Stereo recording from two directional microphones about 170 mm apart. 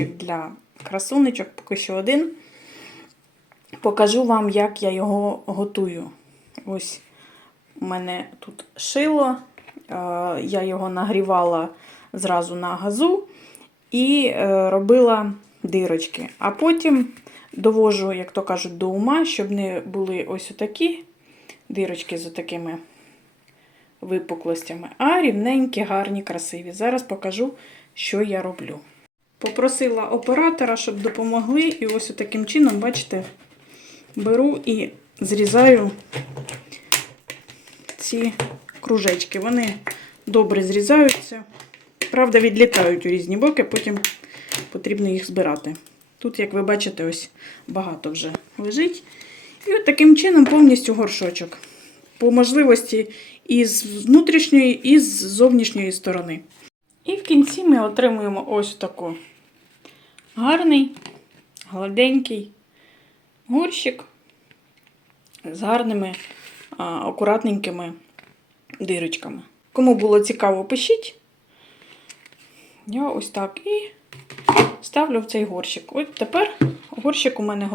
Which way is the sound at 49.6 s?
60° left (ahead or behind).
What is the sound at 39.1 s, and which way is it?
A woman's voice, 50° left (ahead or behind).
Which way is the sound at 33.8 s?
45° left (ahead or behind).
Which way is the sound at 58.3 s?
5° left (ahead or behind).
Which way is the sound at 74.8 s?
Centre (ahead or behind).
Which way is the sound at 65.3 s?
Centre (ahead or behind).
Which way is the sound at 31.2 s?
45° left (ahead or behind).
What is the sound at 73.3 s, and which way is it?
Speech, 10° left (ahead or behind).